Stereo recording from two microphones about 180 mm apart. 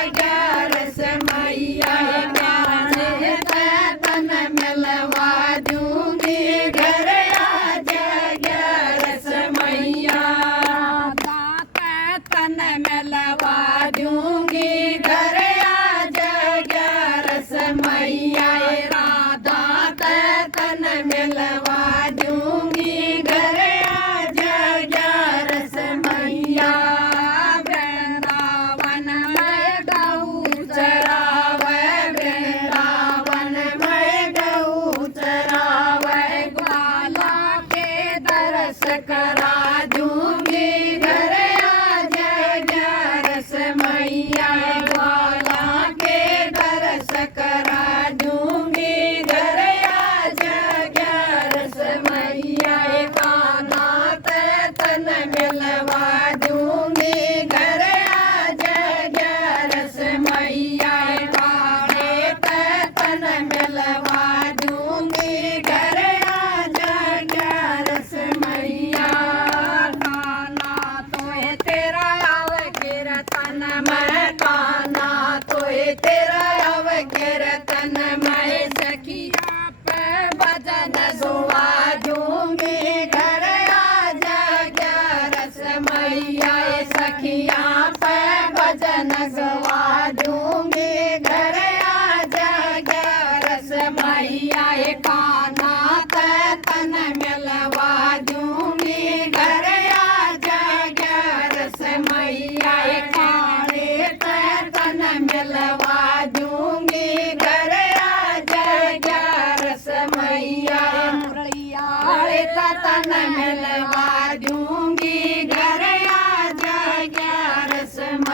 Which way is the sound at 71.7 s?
Centre (ahead or behind).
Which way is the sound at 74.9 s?
15° left (ahead or behind).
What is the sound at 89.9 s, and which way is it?
Child singing, 35° left (ahead or behind).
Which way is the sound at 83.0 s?
40° left (ahead or behind).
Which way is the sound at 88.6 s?
40° left (ahead or behind).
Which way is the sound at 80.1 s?
50° left (ahead or behind).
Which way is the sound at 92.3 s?
20° left (ahead or behind).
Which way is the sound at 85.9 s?
35° left (ahead or behind).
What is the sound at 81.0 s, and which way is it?
Hands, 35° left (ahead or behind).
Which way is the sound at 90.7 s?
20° left (ahead or behind).